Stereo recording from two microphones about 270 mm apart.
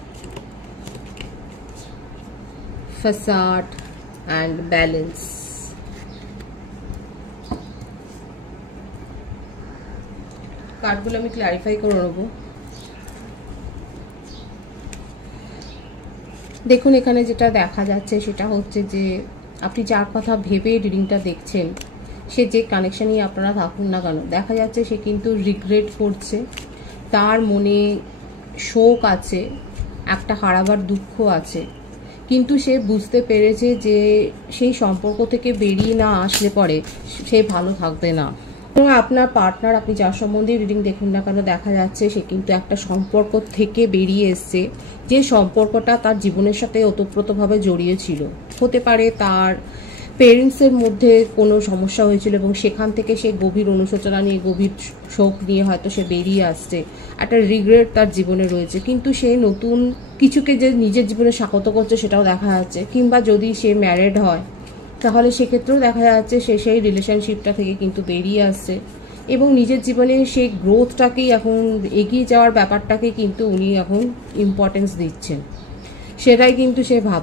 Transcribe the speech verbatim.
facade and balance. কার্ডগুলো আমি clarify করে নেব। দেখুন এখানে যেটা দেখা যাচ্ছে সেটা হচ্ছে যে আপনি যার কথা ভেবে রিডিংটা দেখছেন, সে যে কানেকশনই আপনারা থাকুন না কেন, দেখা যাচ্ছে সে কিন্তু রিগ্রেট করছে, তার মনে শোক আছে, একটা হারাবার দুঃখ আছে, কিন্তু সে বুঝতে পেরেছে যে সেই সম্পর্ক থেকে বেরিয়ে না আসলে পরে সে ভালো থাকবে না। এবং আপনার পার্টনার, আপনি যার সম্বন্ধে রিডিং দেখুন না কেন, দেখা যাচ্ছে সে কিন্তু একটা সম্পর্ক থেকে বেরিয়ে এসছে, যে সম্পর্কটা তার জীবনের সাথে ওতপ্রোতভাবে জড়িয়ে ছিল। হতে পারে তার পেরেন্টসের মধ্যে কোনো সমস্যা হয়েছিল এবং সেখান থেকে সে গভীর অনুশোচনা নিয়ে, গভীর শোক নিয়ে হয়তো সে বেরিয়ে আসছে, একটা রিগ্রেট তার জীবনে রয়েছে, কিন্তু সে নতুন কিছুকে যে নিজের জীবনে স্বাগত করছে সেটাও দেখা যাচ্ছে। কিংবা যদি সে ম্যারিড হয় তাহলে সেক্ষেত্রেও দেখা যাচ্ছে সে সেই রিলেশনশিপটা থেকে কিন্তু বেরিয়ে আসছে এবং নিজের জীবনে সেই গ্রোথটাকেই এখন, এগিয়ে যাওয়ার ব্যাপারটাকে কিন্তু উনি এখন ইম্পর্টেন্স দিচ্ছেন, সেটাই কিন্তু সে ভাব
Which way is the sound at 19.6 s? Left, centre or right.
Left.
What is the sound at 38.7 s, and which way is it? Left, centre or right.
A woman's voice, left.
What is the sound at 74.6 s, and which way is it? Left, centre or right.
Speech, left.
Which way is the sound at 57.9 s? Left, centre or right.
Left.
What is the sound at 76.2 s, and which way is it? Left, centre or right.
Speech, left.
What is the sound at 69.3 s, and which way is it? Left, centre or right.
Speech, left.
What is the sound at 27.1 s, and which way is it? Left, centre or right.
A woman's voice, left.